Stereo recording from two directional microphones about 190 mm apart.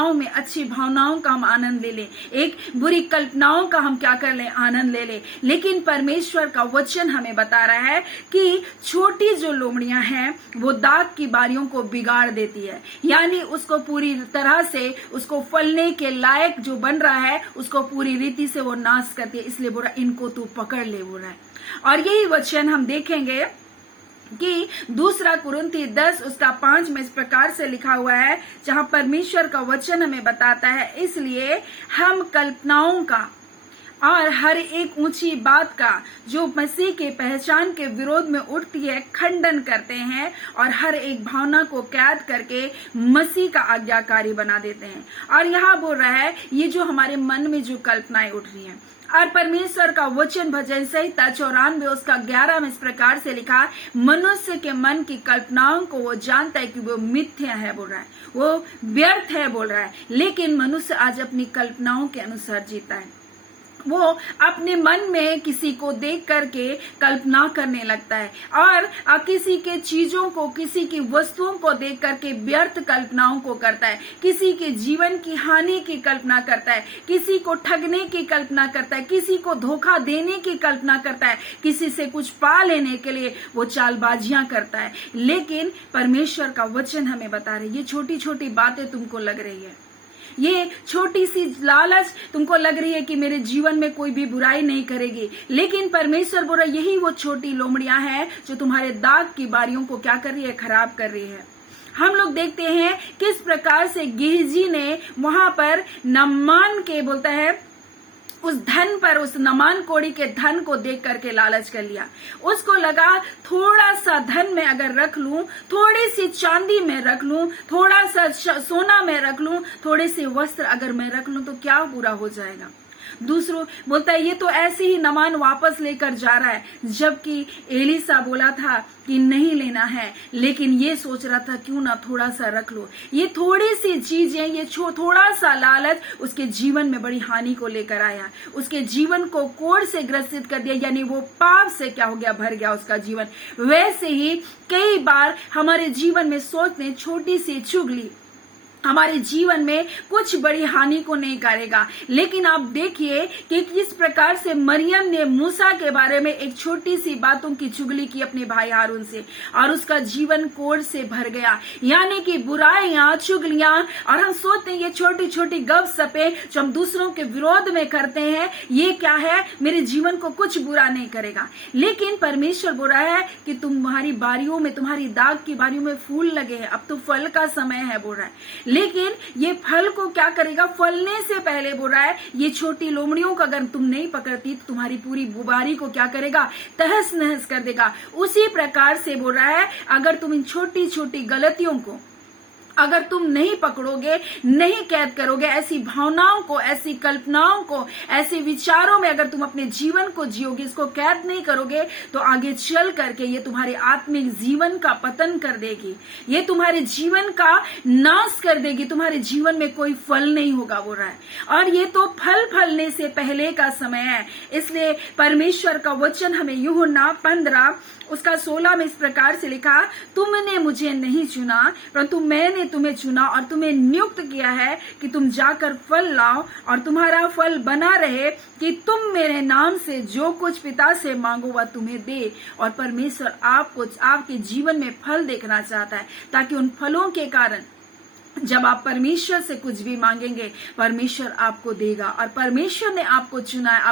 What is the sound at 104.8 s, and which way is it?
A woman's voice, centre (ahead or behind).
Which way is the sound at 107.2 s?
30° left (ahead or behind).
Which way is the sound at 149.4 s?
30° left (ahead or behind).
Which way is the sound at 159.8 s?
30° left (ahead or behind).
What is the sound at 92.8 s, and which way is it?
A woman's voice, 30° left (ahead or behind).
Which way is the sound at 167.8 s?
30° left (ahead or behind).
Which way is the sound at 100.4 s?
25° left (ahead or behind).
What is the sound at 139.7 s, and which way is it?
A woman's voice, 30° left (ahead or behind).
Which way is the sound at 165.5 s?
30° left (ahead or behind).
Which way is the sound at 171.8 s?
30° left (ahead or behind).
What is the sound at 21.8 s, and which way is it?
A woman's voice, 30° left (ahead or behind).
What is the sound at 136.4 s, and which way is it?
A woman's voice, 30° left (ahead or behind).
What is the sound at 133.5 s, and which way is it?
A woman's voice, 30° left (ahead or behind).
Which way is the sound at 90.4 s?
30° left (ahead or behind).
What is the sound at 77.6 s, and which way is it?
A woman's voice, 30° left (ahead or behind).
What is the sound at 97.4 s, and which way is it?
A woman's voice, 30° left (ahead or behind).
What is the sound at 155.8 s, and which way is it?
A woman's voice, 30° left (ahead or behind).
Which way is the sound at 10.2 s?
30° left (ahead or behind).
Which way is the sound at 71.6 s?
30° left (ahead or behind).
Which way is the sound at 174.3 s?
30° left (ahead or behind).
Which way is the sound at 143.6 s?
30° left (ahead or behind).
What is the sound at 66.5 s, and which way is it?
A woman's voice, 30° left (ahead or behind).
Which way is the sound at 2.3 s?
30° left (ahead or behind).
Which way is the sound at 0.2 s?
25° left (ahead or behind).